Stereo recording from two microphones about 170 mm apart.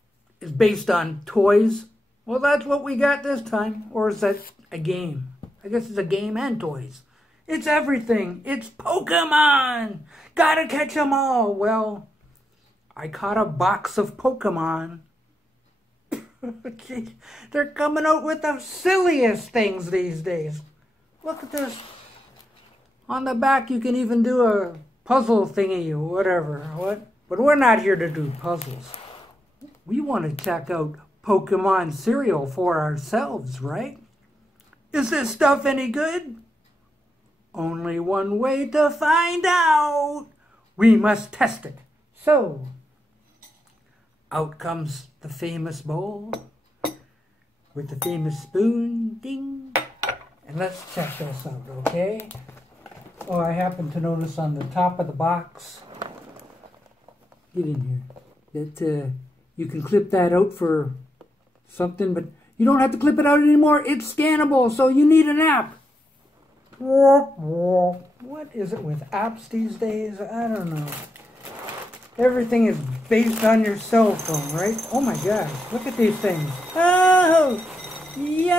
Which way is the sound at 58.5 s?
10° left (ahead or behind).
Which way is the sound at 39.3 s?
Centre (ahead or behind).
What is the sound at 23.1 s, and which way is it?
A man's voice, centre (ahead or behind).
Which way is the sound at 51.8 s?
15° left (ahead or behind).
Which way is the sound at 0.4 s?
Centre (ahead or behind).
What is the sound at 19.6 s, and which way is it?
A man's voice, 5° right (ahead or behind).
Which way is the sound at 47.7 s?
Centre (ahead or behind).